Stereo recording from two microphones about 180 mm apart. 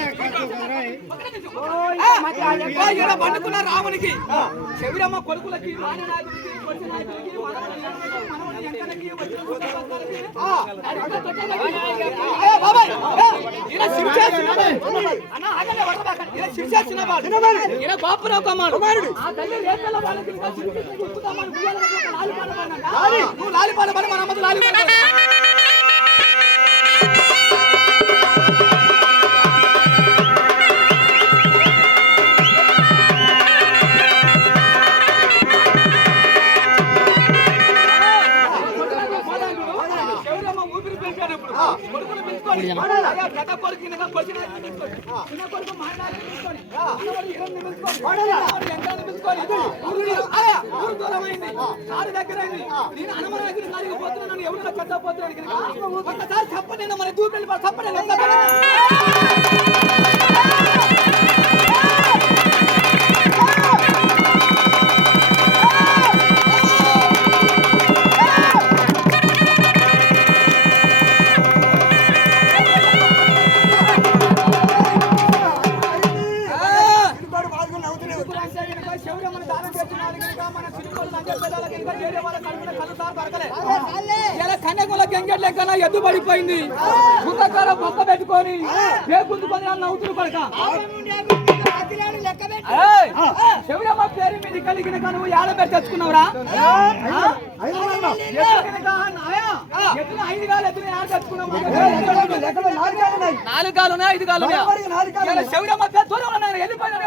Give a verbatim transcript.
పండుకున్న రామునికి శబరిమ్మ కొడుకులకి బాపురావు కుమారుడు లాలిపాట పని మన అమ్మతో లాలి చెప్పండి మరి దూపెళ్ళి చెప్పండి కన్యకుల గంగెట్ లెక్కన ఎద్దు పడిపోయింది ముఖకార బొక్క పెట్టుకొని పేగుందుకొని నవ్వుతులు పడక శివరమ్మ పేరు మీద కలిగిన నువ్వు ఏడబెట్టి తెచ్చుకున్నావురా ఐదు కాలు ఎత్తున ఏడ తెచ్చుకున్నావు నాలుగు కాలు ఉన్నాయి ఐదు కాలు శివరమ్మ పేరు దూరం వెళ్ళిపోయినా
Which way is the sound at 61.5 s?
25° left (ahead or behind).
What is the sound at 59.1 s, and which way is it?
Music, 25° left (ahead or behind).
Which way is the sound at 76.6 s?
15° left (ahead or behind).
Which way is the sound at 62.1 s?
25° left (ahead or behind).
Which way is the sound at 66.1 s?
40° left (ahead or behind).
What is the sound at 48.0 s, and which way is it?
Speech, 35° left (ahead or behind).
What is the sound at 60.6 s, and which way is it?
Bagpipes, 35° left (ahead or behind).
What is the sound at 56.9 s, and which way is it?
Speech, 25° left (ahead or behind).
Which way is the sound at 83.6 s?
25° left (ahead or behind).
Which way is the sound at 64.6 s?
40° left (ahead or behind).